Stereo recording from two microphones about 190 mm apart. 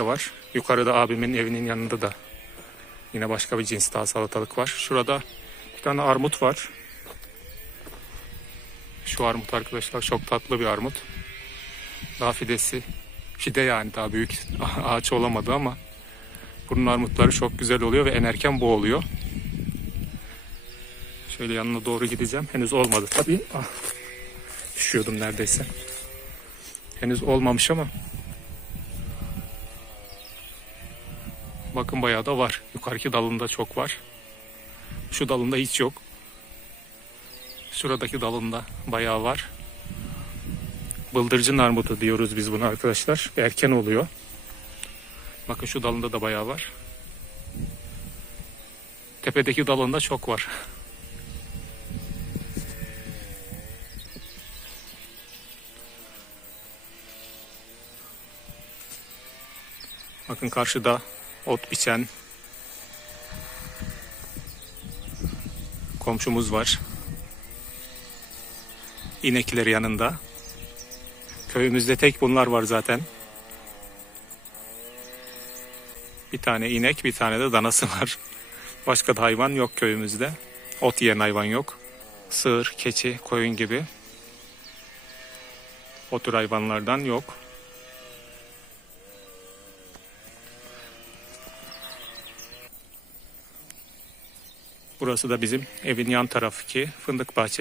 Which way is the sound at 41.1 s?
Centre (ahead or behind).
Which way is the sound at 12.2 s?
Centre (ahead or behind).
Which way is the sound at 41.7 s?
15° right (ahead or behind).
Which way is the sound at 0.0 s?
Centre (ahead or behind).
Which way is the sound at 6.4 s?
15° right (ahead or behind).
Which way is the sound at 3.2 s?
5° left (ahead or behind).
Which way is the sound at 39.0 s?
Centre (ahead or behind).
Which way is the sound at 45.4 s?
5° left (ahead or behind).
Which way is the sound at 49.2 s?
5° left (ahead or behind).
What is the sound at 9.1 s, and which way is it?
Speech, 5° left (ahead or behind).